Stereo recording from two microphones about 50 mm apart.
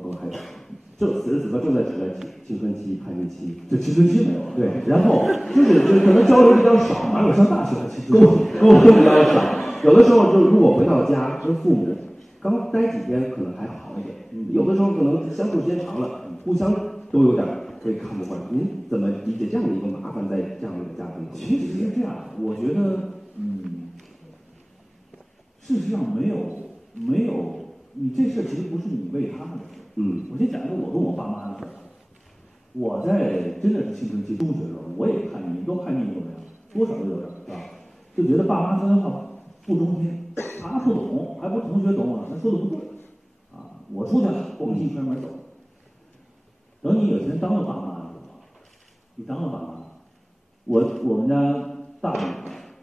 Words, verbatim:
我还正此时此刻正在处在青春期、叛逆期，就青春期没有对，然后就是就是可能交流比较少，哪有上大学的青春期，沟沟通比较少。有的时候就如果回到家跟父母刚待几天可能还好一点，有的时候可能相处时间长了，互相都有点会看不惯。您怎么理解这样的一个麻烦在这样的一个家庭？其实是这样，我觉得，嗯，事实上没有没有，你这事其实不是你为他们的事。嗯，我先讲一个我跟我爸妈的事。我在真的是青春期中学的时候，我也叛逆，多叛逆都没有，多少都有点，是吧？就觉得爸妈说的话不中听，他不懂，还不是同学懂我，他说的不对，啊，我出去了，我们进圈门走。等你有一天当了爸妈的时候，你当了爸妈，我我们家大女儿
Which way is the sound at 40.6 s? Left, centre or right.
Centre.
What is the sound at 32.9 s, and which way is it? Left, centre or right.
A man's voice, centre.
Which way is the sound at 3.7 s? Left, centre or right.
Centre.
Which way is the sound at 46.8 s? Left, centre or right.
Centre.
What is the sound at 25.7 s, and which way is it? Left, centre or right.
A man's voice, centre.